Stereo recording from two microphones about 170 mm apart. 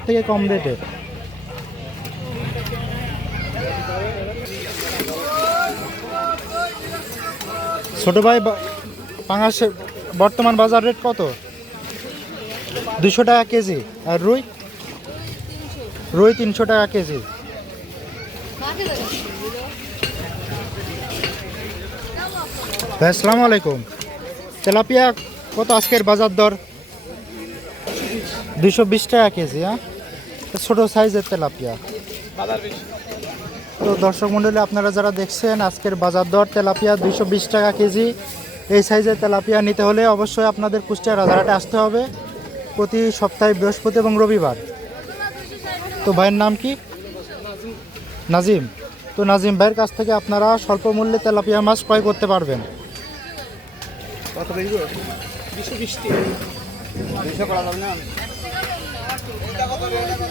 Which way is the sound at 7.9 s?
25° left (ahead or behind).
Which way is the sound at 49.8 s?
30° left (ahead or behind).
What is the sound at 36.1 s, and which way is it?
Speech, 25° left (ahead or behind).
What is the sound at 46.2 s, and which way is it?
Speech, centre (ahead or behind).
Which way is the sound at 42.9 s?
15° left (ahead or behind).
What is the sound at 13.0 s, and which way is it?
Speech, 15° left (ahead or behind).